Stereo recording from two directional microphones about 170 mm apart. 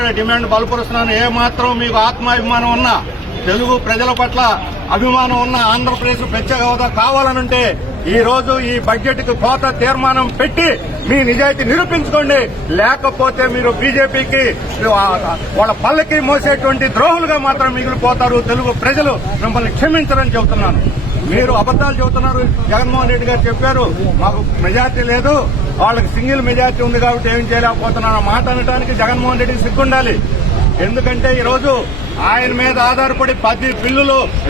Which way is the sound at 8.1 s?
5° left (ahead or behind).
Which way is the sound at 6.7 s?
15° left (ahead or behind).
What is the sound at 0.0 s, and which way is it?
Speech, 5° left (ahead or behind).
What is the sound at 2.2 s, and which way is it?
A man's voice, 5° left (ahead or behind).